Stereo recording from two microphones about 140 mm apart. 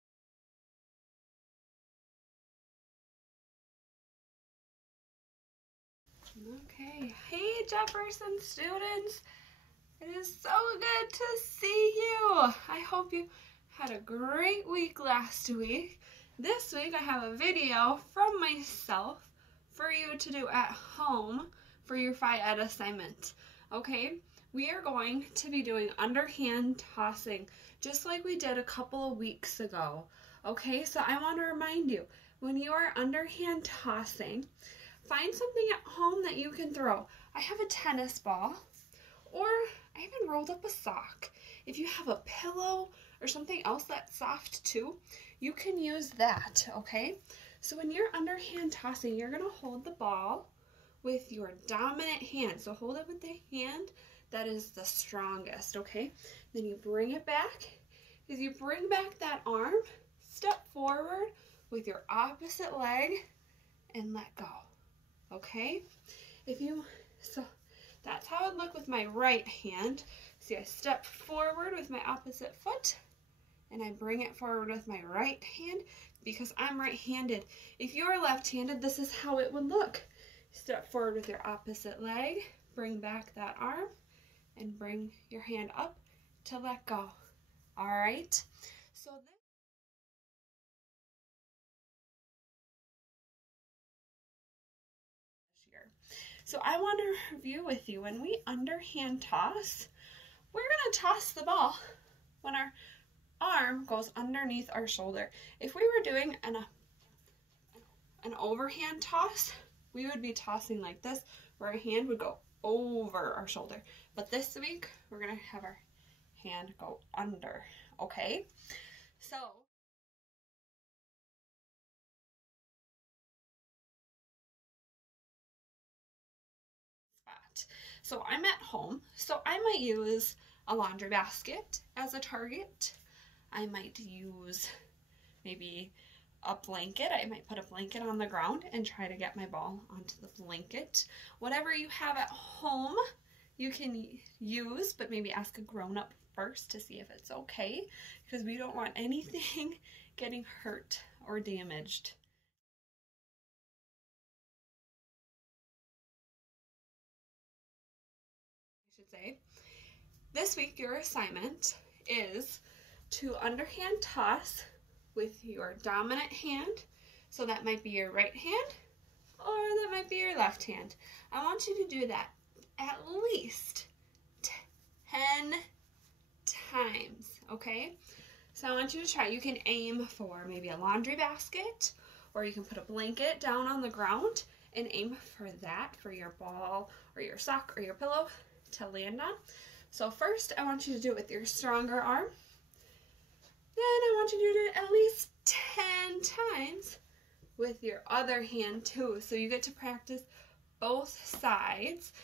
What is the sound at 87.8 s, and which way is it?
Speech, 55° right (ahead or behind).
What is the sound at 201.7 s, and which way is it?
Speech, 20° left (ahead or behind).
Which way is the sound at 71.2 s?
50° right (ahead or behind).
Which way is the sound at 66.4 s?
15° left (ahead or behind).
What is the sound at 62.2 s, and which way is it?
A woman's voice, 20° left (ahead or behind).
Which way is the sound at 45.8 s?
25° left (ahead or behind).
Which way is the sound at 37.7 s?
65° right (ahead or behind).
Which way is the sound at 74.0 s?
50° right (ahead or behind).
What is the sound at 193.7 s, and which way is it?
Speech, 15° left (ahead or behind).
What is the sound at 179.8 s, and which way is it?
Speech, 20° left (ahead or behind).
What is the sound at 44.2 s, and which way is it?
Speech, 55° right (ahead or behind).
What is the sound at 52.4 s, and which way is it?
A child's voice, 15° left (ahead or behind).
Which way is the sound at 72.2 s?
20° left (ahead or behind).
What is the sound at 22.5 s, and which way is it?
Speech, 15° left (ahead or behind).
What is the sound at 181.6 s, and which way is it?
Speech, 20° left (ahead or behind).